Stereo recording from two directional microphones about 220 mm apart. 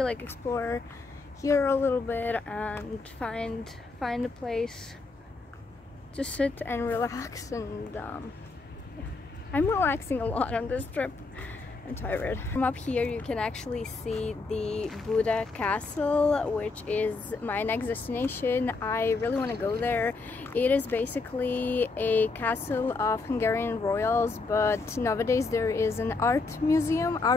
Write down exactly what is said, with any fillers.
like explore here a little bit and find find a place to sit and relax, and um, yeah. I'm relaxing a lot on this trip. I'm tired. From up here you can actually see the Buda Castle, which is my next destination. I really want to go there. It is basically a castle of Hungarian royals, but nowadays there is an art museum, art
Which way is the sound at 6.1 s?
5° left (ahead or behind).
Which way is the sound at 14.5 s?
30° left (ahead or behind).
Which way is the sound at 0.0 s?
5° left (ahead or behind).